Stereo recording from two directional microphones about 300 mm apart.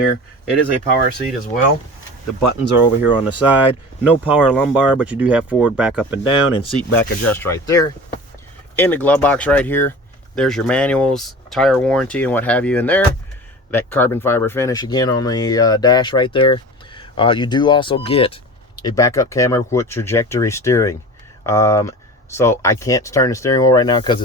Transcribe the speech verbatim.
here. It is a power seat as well. The buttons are over here on the side. No power lumbar, but you do have forward, back, up, and down, and seat back adjust right there. In the glove box right here, there's your manuals, tire warranty, and what have you in there. That carbon fiber finish again on the uh, dash right there. Uh, you do also get a backup camera with trajectory steering. Um, so I can't turn the steering wheel right now because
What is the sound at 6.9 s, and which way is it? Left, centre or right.
Speech, centre.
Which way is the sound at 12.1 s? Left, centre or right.
Centre.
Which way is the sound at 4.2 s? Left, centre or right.
Centre.